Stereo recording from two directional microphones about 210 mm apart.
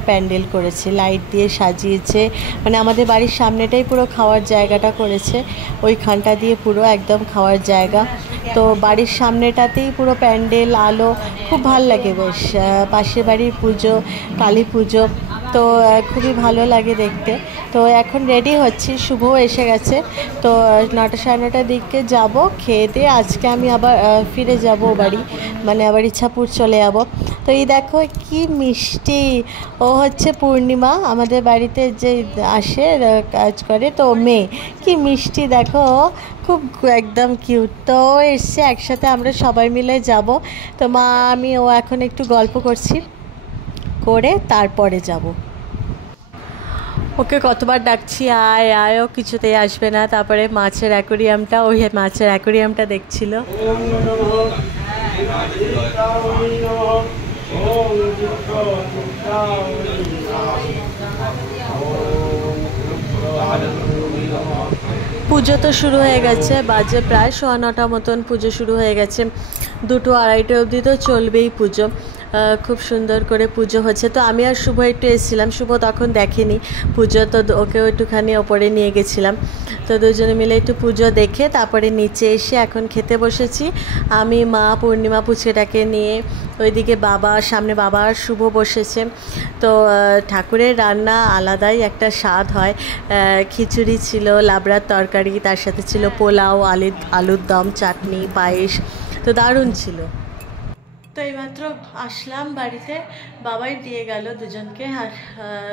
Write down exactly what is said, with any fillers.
প্যান্ডেল করেছে, লাইট দিয়ে সাজিয়েছে, মানে আমাদের বাড়ির সামনেটাই পুরো খাওয়ার জায়গাটা করেছে, ওইখানটা দিয়ে পুরো একদম খাওয়ার জায়গা। তো বাড়ির সামনেটাতেই পুরো প্যান্ডেল, আলো, খুব ভাল লাগে বেশ। পাশের বাড়ির পুজো, কালী পুজো, তো খুবই ভালো লাগে দেখতে। তো এখন রেডি হচ্ছি, শুভও এসে গেছে। তো নটা সাড়ে নটার দিকে যাব, খেয়ে দিয়ে আজকে আমি আবার ফিরে যাব বাড়ি, মানে আবার ইচ্ছাপুর চলে যাব। তো এই দেখো কি মিষ্টি, ও হচ্ছে পূর্ণিমা, আমাদের বাড়িতে যে আসে কাজ করে, তো মেয়ে, কি মিষ্টি দেখো, খুব একদম কিউট। তো এসছে, একসাথে আমরা সবাই মিলে যাব। তো মা আমি ও এখন একটু গল্প করছি, করে তারপরে যাব। ওকে কতবার ডাকছি আয় আয়, ও কিছুতেই আসবে না। তারপরে মাছের অ্যাকোরিয়ামটা, ওই মাছের অ্যাকোরিয়ামটা দেখছিল। পুজো তো শুরু হয়ে গেছে, বাজে প্রায় সোয়া নটা মতন পুজো শুরু হয়ে গেছে। দুটো আড়াইটে অবধি তো চলবেই পুজো। খুব সুন্দর করে পুজো হচ্ছে। তো আমি আর শুভ একটু এসেছিলাম, শুভ তখন দেখেনি পুজো, তো ওকেও একটুখানি ওপরে নিয়ে গেছিলাম। তো দুজনে মিলে একটু পুজো দেখে তারপরে নিচে এসে এখন খেতে বসেছি। আমি, মা, পূর্ণিমা পুচকেটাকে নিয়ে, ওইদিকে বাবা, সামনে বাবা আর শুভ বসেছে। তো ঠাকুরের রান্না আলাদাই একটা স্বাদ হয়। খিচুড়ি ছিল, লাবড়ার তরকারি, তার সাথে ছিল পোলাও, আলু আলুর দম, চাটনি, পায়েস, তো দারুণ ছিল। তো এইমাত্র আসলাম বাড়িতে, বাবাই দিয়ে গেল দুজনকে। আর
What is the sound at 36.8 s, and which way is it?
Speech, 45° right (ahead or behind).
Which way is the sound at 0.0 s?
40° right (ahead or behind).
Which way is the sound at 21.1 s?
40° right (ahead or behind).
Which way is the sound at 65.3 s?
35° right (ahead or behind).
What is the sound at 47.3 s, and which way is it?
Speech, 35° right (ahead or behind).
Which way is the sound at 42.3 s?
40° right (ahead or behind).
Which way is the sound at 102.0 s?
Centre (ahead or behind).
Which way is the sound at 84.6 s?
30° right (ahead or behind).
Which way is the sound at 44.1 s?
40° right (ahead or behind).